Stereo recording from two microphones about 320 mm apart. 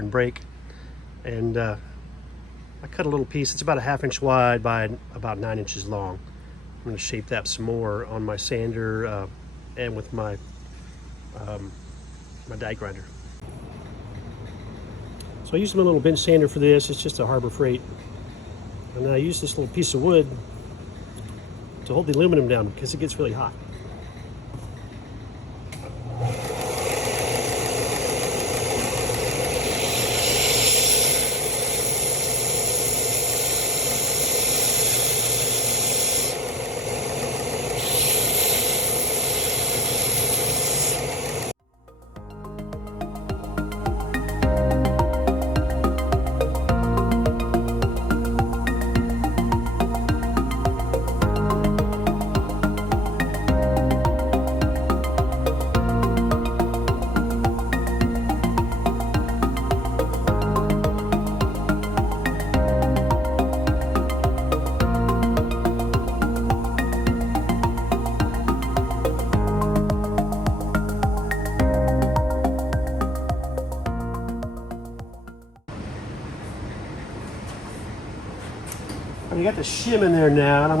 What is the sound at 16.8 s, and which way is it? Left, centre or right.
Speech, right.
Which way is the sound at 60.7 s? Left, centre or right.
Centre.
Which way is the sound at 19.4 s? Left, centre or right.
Right.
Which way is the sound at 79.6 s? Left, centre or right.
Centre.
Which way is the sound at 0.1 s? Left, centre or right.
Centre.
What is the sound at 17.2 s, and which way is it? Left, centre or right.
Speech, right.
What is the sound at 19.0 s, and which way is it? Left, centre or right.
Speech, right.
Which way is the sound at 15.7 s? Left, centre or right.
Right.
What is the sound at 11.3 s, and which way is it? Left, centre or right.
Speech, centre.